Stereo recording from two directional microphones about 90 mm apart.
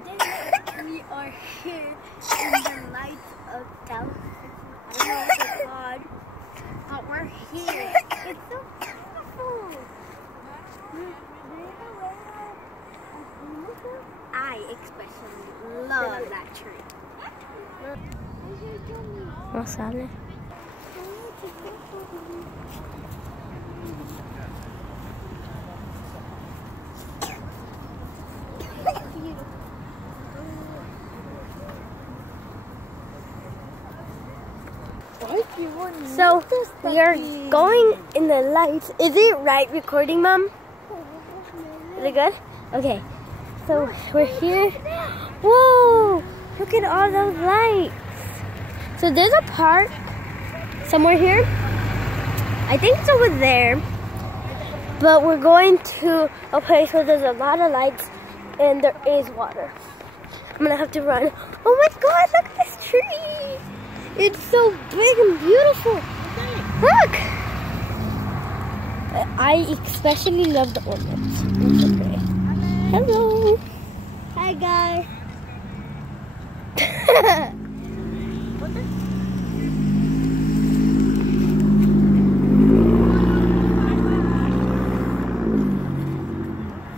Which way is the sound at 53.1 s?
25° right (ahead or behind).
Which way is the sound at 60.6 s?
30° right (ahead or behind).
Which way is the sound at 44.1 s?
70° right (ahead or behind).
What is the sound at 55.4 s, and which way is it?
Speech, 25° right (ahead or behind).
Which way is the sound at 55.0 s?
45° right (ahead or behind).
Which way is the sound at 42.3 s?
35° right (ahead or behind).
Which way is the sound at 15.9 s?
35° right (ahead or behind).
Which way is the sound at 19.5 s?
10° left (ahead or behind).